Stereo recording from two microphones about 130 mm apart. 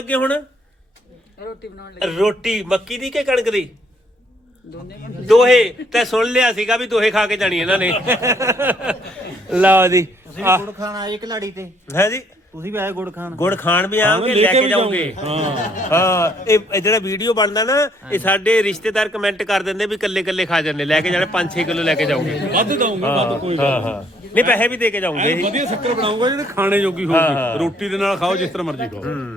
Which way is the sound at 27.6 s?
Centre (ahead or behind).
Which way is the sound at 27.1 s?
15° left (ahead or behind).